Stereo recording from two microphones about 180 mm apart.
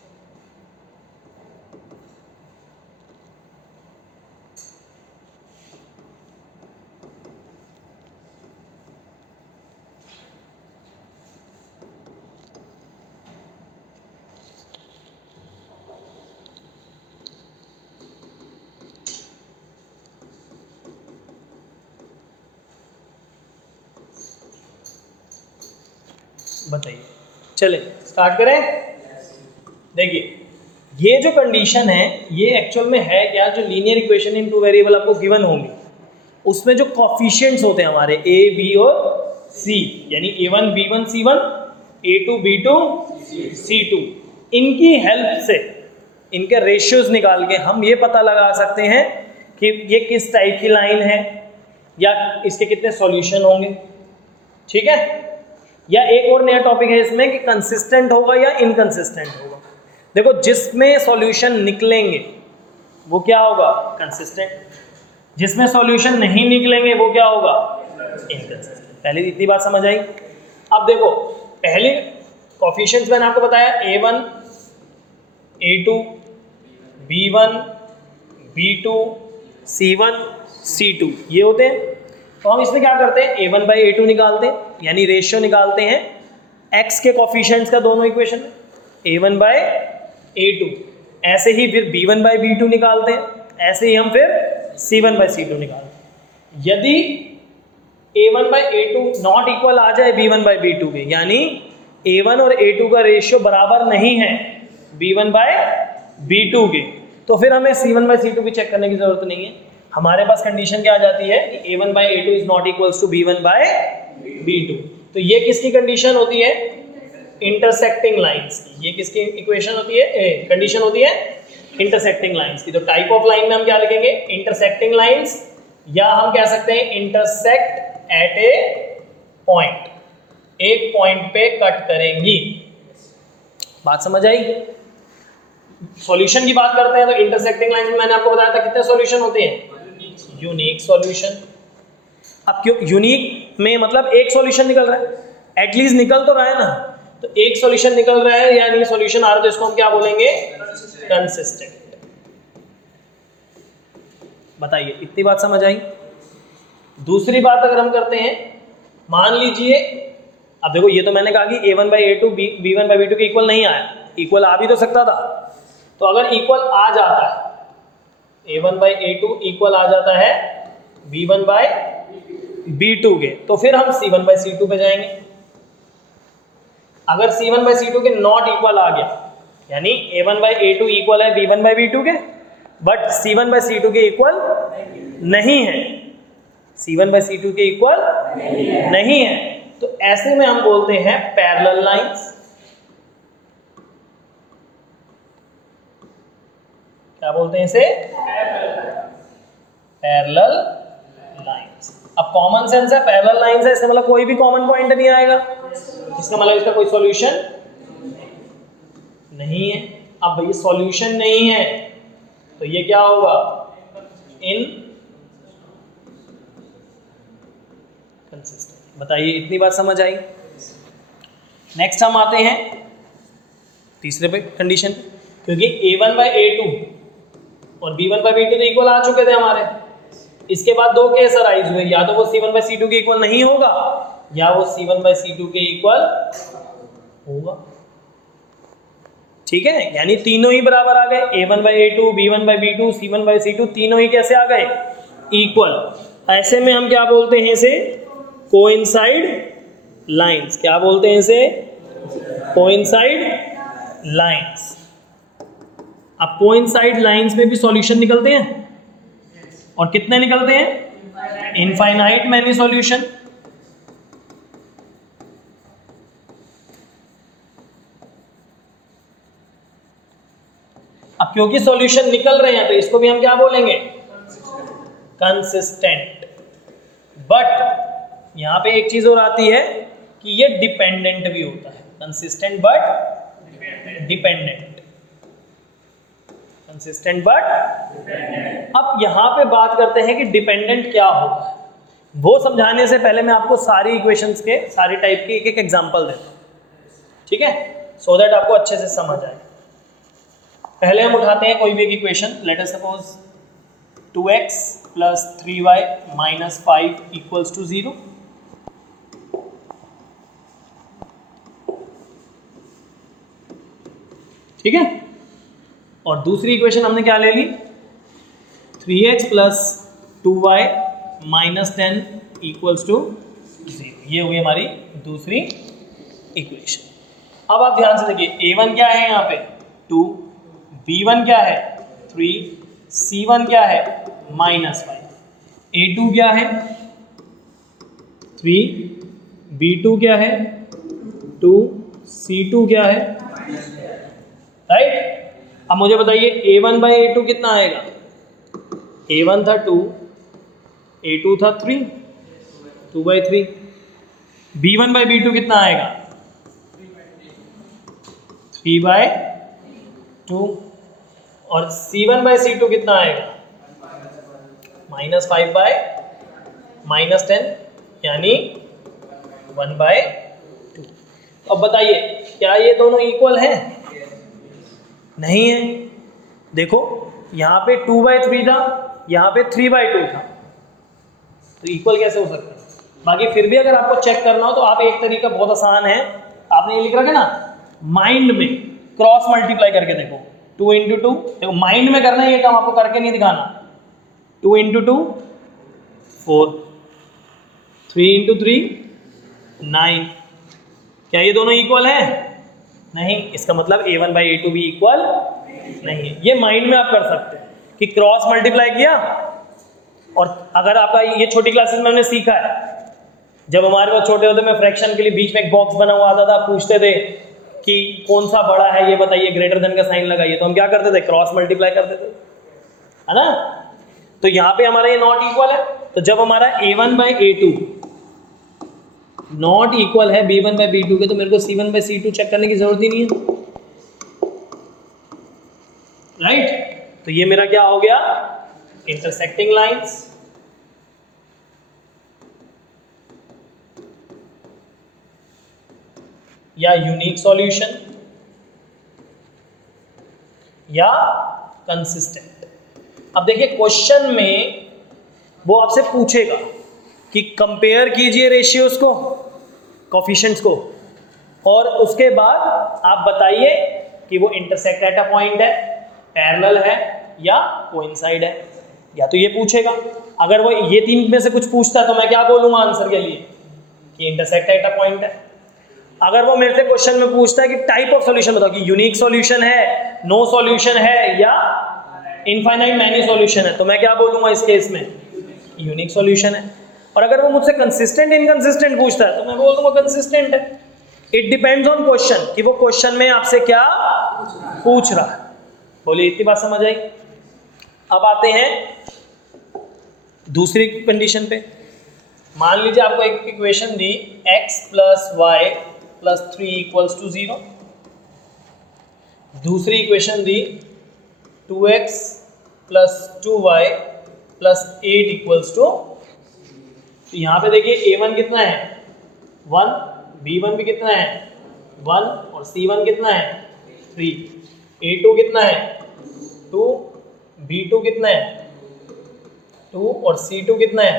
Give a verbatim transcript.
बताइए, चले स्टार्ट करें। देखिए ये जो कंडीशन है ये एक्चुअल में है क्या, जो linear equation in two variable आपको गिवन होंगी उसमें जो कोफिशिएंट्स होते हैं हमारे ए बी और सी, यानी ए one B one C one A to be to C to, इनकी हेल्प से इनके रेशियोज निकाल के हम ये पता लगा सकते हैं कि ये किस टाइप की लाइन है या इसके कितने सॉल्यूशन होंगे। ठीक है, या एक और नया टॉपिक है इसमें कि कंसिस्टेंट होगा या इनकंसिस्टेंट होगा। देखो जिसमें सॉल्यूशन निकलेंगे वो क्या होगा, कंसिस्टेंट, जिसमें सॉल्यूशन नहीं निकलेंगे वो क्या होगा, इनकंसिस्टेंट। पहले इतनी बात समझ आई। अब देखो पहले कोफिशिएंट्स मैंने आपको बताया ए one A to be one B to C one C to ये होते हैं। तो हम इसमें क्या करते हैं, ए वन बाई ए टू निकालते हैं, यानी रेशियो निकालते हैं x के कोफिशिएंट्स का दोनों इक्वेशन में, ए वन बाई ए टू। ऐसे ही फिर B one by B to निकालते हैं, ऐसे ही हम फिर सी वन बाई सी टू निकालते हैं। यदि ए one by A to not equal आ जाए B one by B to के, यानी ए वन और ए टू का रेशियो बराबर नहीं है B one by B to के, तो फिर हमें सी वन बाई सी टू भी चेक करने की जरूरत नहीं है। हमारे पास कंडीशन क्या आ जाती है कि ए one by A two is not equals to be one by B to. तो ये किसकी कंडीशन होती है, इंटरसेक्टिंग लाइंस की। ये किसकी इक्वेशन होती है, ए, कंडीशन होती है इंटरसेक्टिंग लाइंस की। तो टाइप ऑफ लाइन में हम क्या लिखेंगे, इंटरसेक्टिंग लाइंस, या हम कह सकते हैं इंटरसेक्ट एट ए पॉइंट, एक पॉइंट पे कट करेंगी। बात समझ आई। सॉल्यूशन की बात करते हैं तो इंटरसेक्टिंग लाइंस में मैंने आपको बताया था कितने सॉल्यूशन होते हैं, यूनिक सॉल्यूशन। अब क्यों यूनिक में, मतलब एक सॉल्यूशन निकल रहा है, एटलीस्ट निकल तो रहा है ना, तो एक सॉल्यूशन निकल रहा है यानी सॉल्यूशन आ रहा है, तो इसको हम क्या बोलेंगे, कंसिस्टेंट। बताइए इतनी बात समझ आई। दूसरी बात अगर हम करते हैं, मान लीजिए अब देखो ये तो मैंने कहा कि ए one by A to be one by B to के इक्वल नहीं आया, इक्वल आ भी तो सकता था। तो अगर इक्वल आ जाता है, ए one by A two equal आ जाता है B one by B to के, तो फिर हम सी वन बाई सी टू पे जाएंगे। अगर सी वन बाई सी टू के नॉट इक्वल आ गया, यानी ए one by A two equal है B one by B to के, but C one by C to के इक्वल नहीं है, सी वन बाई सी टू के इक्वल नहीं है, तो ऐसे में हम बोलते हैं पैरेलल लाइंस। क्या बोलते हैं इसे, पैरेलल लाइंस। अब कॉमन सेंस है, पैरेलल लाइंस है, इसका मतलब कोई भी कॉमन पॉइंट नहीं आएगा, इसका मतलब इसका कोई सॉल्यूशन नहीं है। अब भाई सॉल्यूशन नहीं है तो ये क्या होगा, इन कंसिस्टेंट। बताइए इतनी बात समझ आई। नेक्स्ट हम आते हैं तीसरे पे कंडीशन, क्योंकि ए वन बाई ए टू और B one by B to तो इक्वल आ चुके थे हमारे, इसके बाद दो केस अराइज हुए, या तो वो सी वन बाई सी टू के इक्वल नहीं होगा या वो सी वन बाई सी टू के इक्वल होगा। ठीक है, यानी तीनों ही बराबर आ गए, ए one by A to be one by B to C one by C to तीनों ही कैसे आ गए, इक्वल। ऐसे में हम क्या बोलते हैं इसे, कोइंसाइड लाइंस। क्या बोलते हैं इसे, कोइंसाइड लाइंस। अब कोइंसाइड लाइंस में भी सॉल्यूशन निकलते हैं, और कितने निकलते हैं, इनफाइनाइट मैनी सॉल्यूशन। अब क्योंकि सॉल्यूशन निकल रहे हैं तो इसको भी हम क्या बोलेंगे, कंसिस्टेंट। बट यहां पे एक चीज और आती है कि ये डिपेंडेंट भी होता है, consistent but dependent, consistent but. अब यहां पे बात करते हैं कि डिपेंडेंट क्या होता है। वो समझाने से पहले मैं आपको सारी इक्वेशंस के सारी टाइप के एक एक एग्जांपल देता हूं, ठीक है, सो दैट आपको अच्छे से समझ आए। पहले हम उठाते हैं कोई भी एक equation, let us suppose to x plus three Y minus five equals to zero. ठीक है, और दूसरी इक्वेशन हमने क्या ले ली, three x plus two Y minus ten equals to zero. ये हुई हमारी दूसरी इक्वेशन। अब आप ध्यान से देखिए, ए वन क्या है यहाँ पे टू, बी वन क्या है थ्री, सी वन क्या है माइनस फाइव, ए टू क्या है थ्री, बी टू क्या है टू, सी टू क्या है, राइट। अब मुझे बताइए ए वन बाई ए टू कितना आएगा, ए वन था टू, ए टू था three, two by three. B one by B to कितना आएगा, थ्री बाई टू, और सी वन बाई सी टू कितना आएगा, minus five by minus ten, यानी वन बाई टू। अब बताइए क्या ये दोनों इक्वल हैं, नहीं है। देखो यहाँ पे टू बाई थ्री था, यहाँ पे थ्री बाई टू था, तो इक्वल कैसे हो सकता है। बाकी फिर भी अगर आपको चेक करना हो तो आप एक तरीका बहुत आसान है, आपने ये लिख रखा है ना, माइंड में क्रॉस मल्टीप्लाई करके देखो, टू इंटू टू, देखो माइंड में करना है ये काम, आपको करके नहीं दिखाना। Two into two four, three into three nine, क्या ये दोनों इक्वल है, नहीं। इसका मतलब ए वन बाई ए टू भी इक्वल नहीं है। ये माइंड में आप कर सकते हैं कि क्रॉस मल्टीप्लाई किया, और अगर आपका ये छोटी क्लासेस में हमने सीखा है, जब हमारे पास छोटे होते में फ्रैक्शन के लिए बीच में एक बॉक्स बना हुआ आता था, पूछते थे कि कौन सा बड़ा है ये बताइए, ग्रेटर देन का साइन लगाइए, तो हम क्या करते थे, क्रॉस मल्टीप्लाई करते थे, है ना। तो यहाँ पे हमारा ये नॉट इक्वल है, तो जब हमारा ए one by A to not equal है B one by B to के, तो मेरे को सी one by C to check करने की जरूरत ही नहीं है, राइट right? तो ये मेरा क्या हो गया, इंटरसेक्टिंग लाइंस। या यूनिक सॉल्यूशन या कंसिस्टेंट। अब देखिए क्वेश्चन में वो आपसे पूछेगा कि कंपेयर कीजिए रेशियोज को, कोफिशिएंट्स को, और उसके बाद आप बताइए कि वो इंटरसेक्ट एट अ पॉइंट है, पैरेलल है या कोइंसाइड है, या तो ये पूछेगा। अगर वो ये तीन में से कुछ पूछता है तो मैं क्या बोलूंगा आंसर के लिए कि इंटरसेक्ट एट अ पॉइंट है। अगर वो मेरे से क्वेश्चन में पूछता है कि टाइप ऑफ सॉल्यूशन बताओ, कि यूनिक सॉल्यूशन है, नो सॉल्यूशन है या इनफाइनाइट मैनी सॉल्यूशन है, तो मैं क्या बोलूंगा इस केस में, यूनिक सॉल्यूशन है। और अगर वो मुझसे कंसिस्टेंट इनकंसिस्टेंट पूछता है तो मैं बोल दूंगा कंसिस्टेंट है। इट डिपेंड्स ऑन क्वेश्चन कि वो क्वेश्चन में आपसे क्या पूछ रहा है। बोलिए इतनी बात समझ आई। अब आते हैं दूसरी कंडीशन पे। मान लीजिए आपको एक equation the x plus Y plus three equals to zero, दूसरी equation the to x plus two Y plus eight equals to, तो यहाँ पे देखिए ए वन कितना है वन, बी वन भी कितना है वन, और सी वन कितना है थ्री, ए टू कितना है टू, बी टू कितना है टू, और सी टू कितना है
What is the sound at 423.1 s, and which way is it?
A man's voice, 35° left (ahead or behind).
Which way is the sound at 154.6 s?
50° left (ahead or behind).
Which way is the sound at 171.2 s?
30° left (ahead or behind).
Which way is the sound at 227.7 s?
30° left (ahead or behind).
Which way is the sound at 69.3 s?
45° left (ahead or behind).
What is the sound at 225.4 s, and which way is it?
A man's voice, 35° left (ahead or behind).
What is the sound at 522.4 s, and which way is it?
A man's voice, 35° left (ahead or behind).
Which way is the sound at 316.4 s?
30° left (ahead or behind).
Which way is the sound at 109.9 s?
55° left (ahead or behind).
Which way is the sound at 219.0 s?
35° left (ahead or behind).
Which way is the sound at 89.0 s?
55° left (ahead or behind).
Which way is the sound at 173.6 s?
30° left (ahead or behind).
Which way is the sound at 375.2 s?
60° left (ahead or behind).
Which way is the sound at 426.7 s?
30° left (ahead or behind).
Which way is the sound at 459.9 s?
55° left (ahead or behind).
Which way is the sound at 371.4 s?
30° left (ahead or behind).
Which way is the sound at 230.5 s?
30° left (ahead or behind).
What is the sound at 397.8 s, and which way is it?
A man's voice, 30° left (ahead or behind).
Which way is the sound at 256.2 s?
35° left (ahead or behind).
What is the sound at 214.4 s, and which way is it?
A man's voice, 30° left (ahead or behind).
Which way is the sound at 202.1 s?
35° left (ahead or behind).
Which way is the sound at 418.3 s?
40° left (ahead or behind).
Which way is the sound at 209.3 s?
35° left (ahead or behind).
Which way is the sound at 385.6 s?
55° left (ahead or behind).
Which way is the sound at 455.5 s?
60° left (ahead or behind).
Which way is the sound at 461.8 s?
60° left (ahead or behind).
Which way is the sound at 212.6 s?
35° left (ahead or behind).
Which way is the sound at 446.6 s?
30° left (ahead or behind).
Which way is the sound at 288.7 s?
40° left (ahead or behind).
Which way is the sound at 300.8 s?
35° left (ahead or behind).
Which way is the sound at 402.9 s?
35° left (ahead or behind).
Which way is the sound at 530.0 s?
35° left (ahead or behind).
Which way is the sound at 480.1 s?
35° left (ahead or behind).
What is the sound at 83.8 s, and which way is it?
A man's voice, 60° left (ahead or behind).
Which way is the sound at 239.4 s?
60° left (ahead or behind).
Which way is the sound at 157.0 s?
35° left (ahead or behind).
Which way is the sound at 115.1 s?
40° left (ahead or behind).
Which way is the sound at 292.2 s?
45° left (ahead or behind).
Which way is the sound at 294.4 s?
40° left (ahead or behind).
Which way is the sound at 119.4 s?
40° left (ahead or behind).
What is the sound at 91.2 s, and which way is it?
A man's voice, 45° left (ahead or behind).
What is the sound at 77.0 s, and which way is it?
A man's voice, 40° left (ahead or behind).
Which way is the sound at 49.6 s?
50° left (ahead or behind).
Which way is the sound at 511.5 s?
40° left (ahead or behind).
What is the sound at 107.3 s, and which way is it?
A man's voice, 60° left (ahead or behind).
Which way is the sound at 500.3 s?
65° left (ahead or behind).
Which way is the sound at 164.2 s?
65° left (ahead or behind).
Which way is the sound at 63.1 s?
40° left (ahead or behind).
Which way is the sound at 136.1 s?
35° left (ahead or behind).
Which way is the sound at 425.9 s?
50° left (ahead or behind).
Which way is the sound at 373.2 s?
30° left (ahead or behind).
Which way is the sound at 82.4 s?
35° left (ahead or behind).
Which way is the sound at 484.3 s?
35° left (ahead or behind).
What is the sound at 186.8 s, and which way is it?
A man's voice, 50° left (ahead or behind).